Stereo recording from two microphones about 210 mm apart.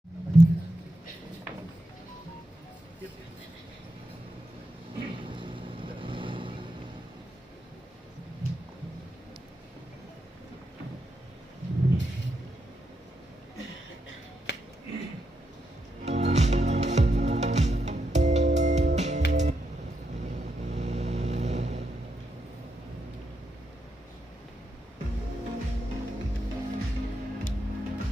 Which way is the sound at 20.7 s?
30° right (ahead or behind).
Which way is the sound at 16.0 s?
30° right (ahead or behind).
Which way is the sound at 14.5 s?
50° left (ahead or behind).